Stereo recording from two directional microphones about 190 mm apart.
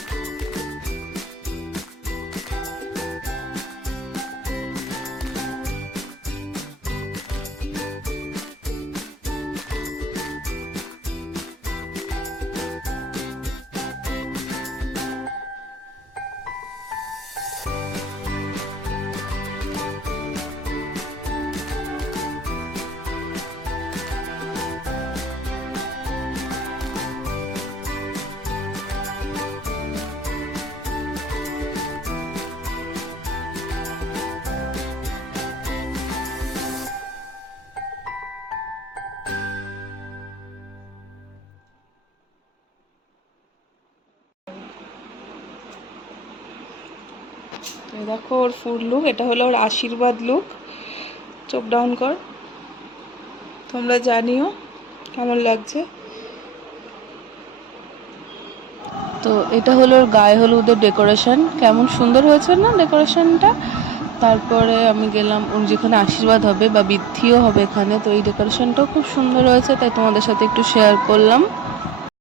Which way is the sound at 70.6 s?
45° right (ahead or behind).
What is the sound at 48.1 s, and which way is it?
Speech, 25° left (ahead or behind).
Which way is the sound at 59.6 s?
40° right (ahead or behind).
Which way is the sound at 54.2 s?
25° left (ahead or behind).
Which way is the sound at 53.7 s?
25° left (ahead or behind).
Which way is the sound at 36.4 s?
Centre (ahead or behind).